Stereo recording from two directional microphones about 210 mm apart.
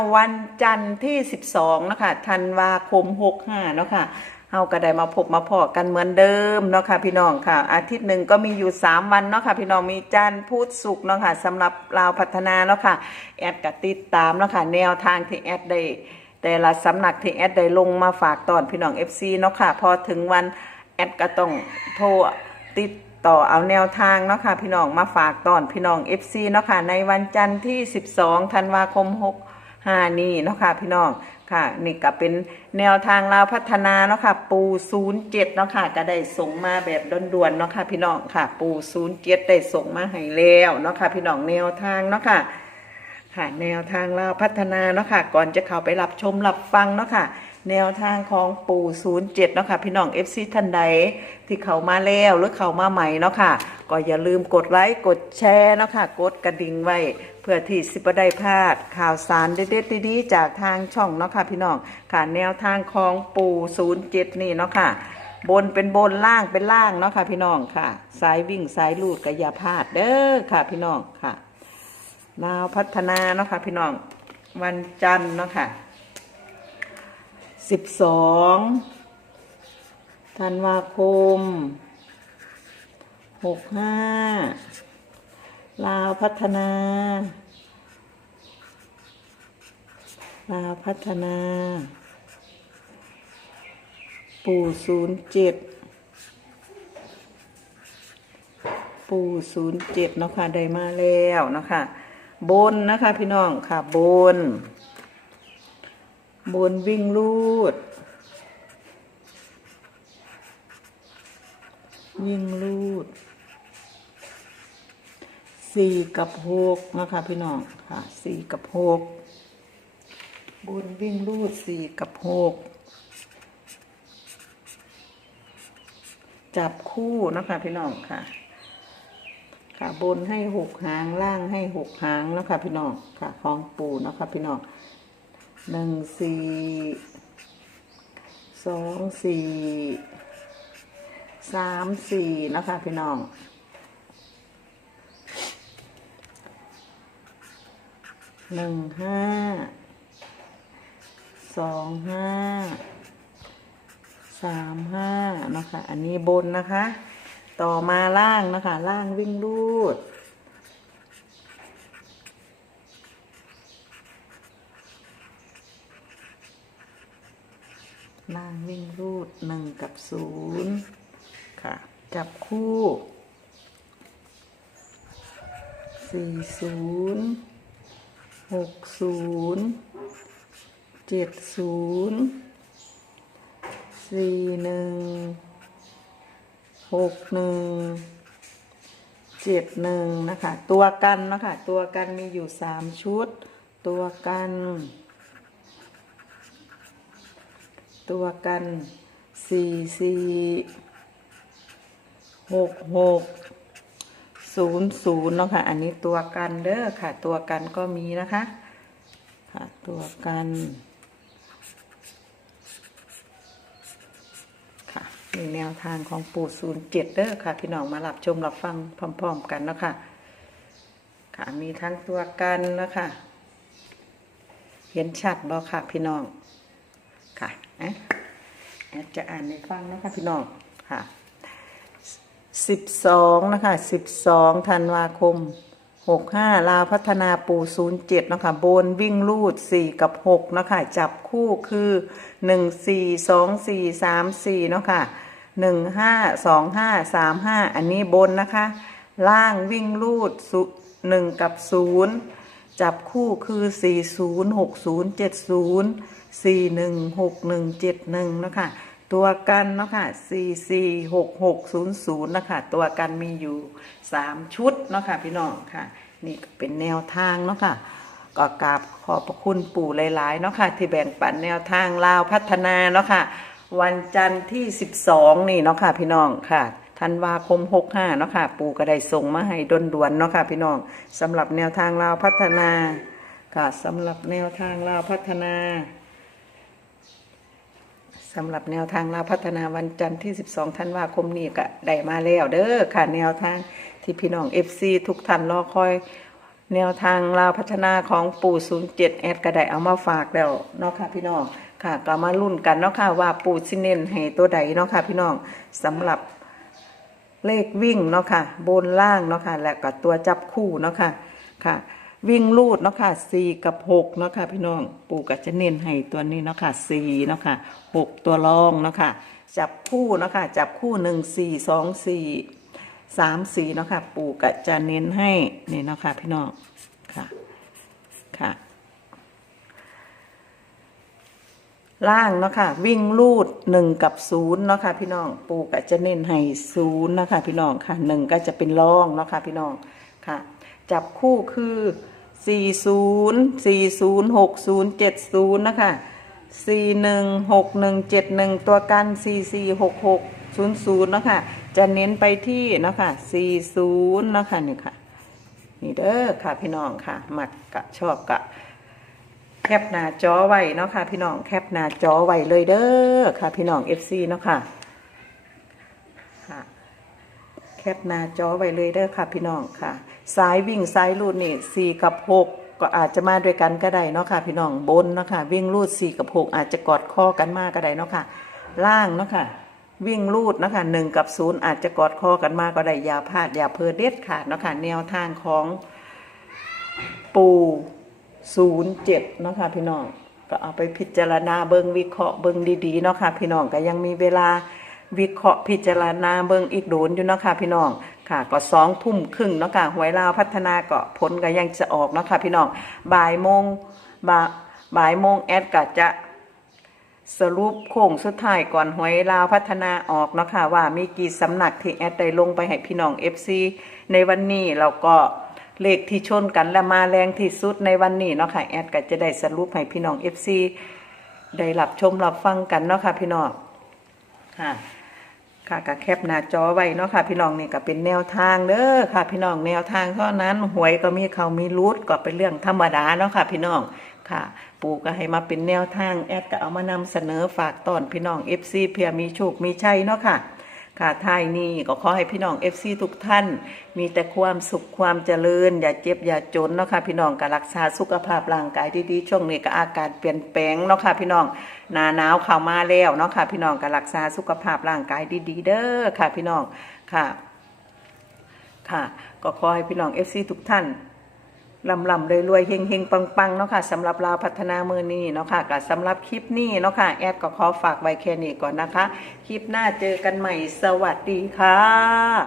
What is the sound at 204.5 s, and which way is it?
Speech, 25° left (ahead or behind).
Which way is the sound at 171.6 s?
15° left (ahead or behind).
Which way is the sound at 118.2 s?
20° left (ahead or behind).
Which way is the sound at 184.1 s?
15° left (ahead or behind).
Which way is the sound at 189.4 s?
15° left (ahead or behind).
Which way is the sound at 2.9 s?
35° left (ahead or behind).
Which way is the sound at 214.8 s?
25° left (ahead or behind).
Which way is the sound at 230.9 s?
10° left (ahead or behind).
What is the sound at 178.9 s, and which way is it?
Speech, centre (ahead or behind).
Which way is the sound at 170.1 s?
Centre (ahead or behind).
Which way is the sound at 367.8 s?
15° left (ahead or behind).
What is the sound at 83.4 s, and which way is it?
Speech, 25° left (ahead or behind).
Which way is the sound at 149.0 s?
20° left (ahead or behind).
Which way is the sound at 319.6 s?
15° left (ahead or behind).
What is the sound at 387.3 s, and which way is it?
Speech, 10° left (ahead or behind).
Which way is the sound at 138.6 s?
5° left (ahead or behind).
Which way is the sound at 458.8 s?
5° left (ahead or behind).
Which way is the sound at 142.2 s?
15° left (ahead or behind).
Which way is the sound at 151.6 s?
15° left (ahead or behind).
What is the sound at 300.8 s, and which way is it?
Speech, 10° right (ahead or behind).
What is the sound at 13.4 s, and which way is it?
A woman's voice, centre (ahead or behind).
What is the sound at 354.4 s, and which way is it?
A woman's voice, 25° left (ahead or behind).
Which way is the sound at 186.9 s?
20° left (ahead or behind).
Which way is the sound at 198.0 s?
20° left (ahead or behind).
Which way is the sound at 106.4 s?
15° left (ahead or behind).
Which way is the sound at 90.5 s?
30° left (ahead or behind).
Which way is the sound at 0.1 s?
10° left (ahead or behind).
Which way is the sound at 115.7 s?
20° left (ahead or behind).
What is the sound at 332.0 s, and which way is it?
A woman's voice, 10° left (ahead or behind).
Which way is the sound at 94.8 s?
30° left (ahead or behind).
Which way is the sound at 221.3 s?
5° left (ahead or behind).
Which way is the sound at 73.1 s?
10° left (ahead or behind).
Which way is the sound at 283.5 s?
25° left (ahead or behind).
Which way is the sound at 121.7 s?
20° right (ahead or behind).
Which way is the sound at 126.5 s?
30° left (ahead or behind).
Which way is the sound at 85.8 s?
25° left (ahead or behind).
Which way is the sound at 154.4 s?
20° left (ahead or behind).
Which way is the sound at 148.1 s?
5° left (ahead or behind).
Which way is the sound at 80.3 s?
25° left (ahead or behind).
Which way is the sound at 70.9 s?
25° left (ahead or behind).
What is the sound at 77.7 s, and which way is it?
A woman's voice, 30° left (ahead or behind).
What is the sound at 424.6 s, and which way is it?
A woman's voice, 5° left (ahead or behind).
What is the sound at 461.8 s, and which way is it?
A man's voice, 10° left (ahead or behind).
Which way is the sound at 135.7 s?
15° left (ahead or behind).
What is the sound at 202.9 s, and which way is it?
Speech, 25° left (ahead or behind).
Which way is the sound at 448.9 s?
15° left (ahead or behind).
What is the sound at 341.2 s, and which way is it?
Speech, 20° left (ahead or behind).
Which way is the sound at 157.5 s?
10° left (ahead or behind).